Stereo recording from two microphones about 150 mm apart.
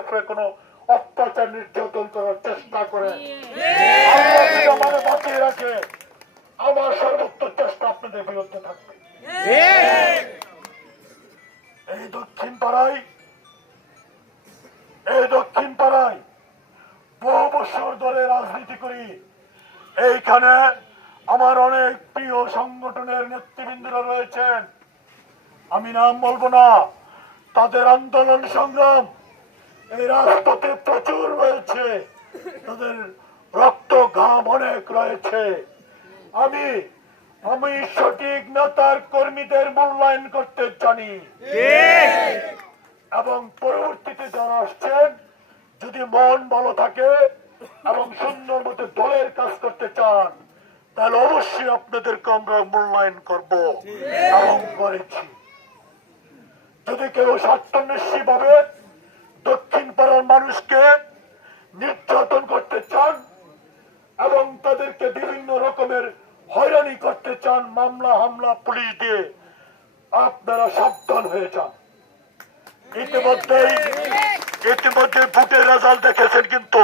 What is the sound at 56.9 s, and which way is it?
Speech, 15° right (ahead or behind).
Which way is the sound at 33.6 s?
25° right (ahead or behind).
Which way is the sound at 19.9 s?
20° right (ahead or behind).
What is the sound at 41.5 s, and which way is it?
Speech, centre (ahead or behind).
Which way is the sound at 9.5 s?
30° left (ahead or behind).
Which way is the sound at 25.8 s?
15° right (ahead or behind).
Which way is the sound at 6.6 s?
45° right (ahead or behind).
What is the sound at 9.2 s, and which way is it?
Speech, 15° left (ahead or behind).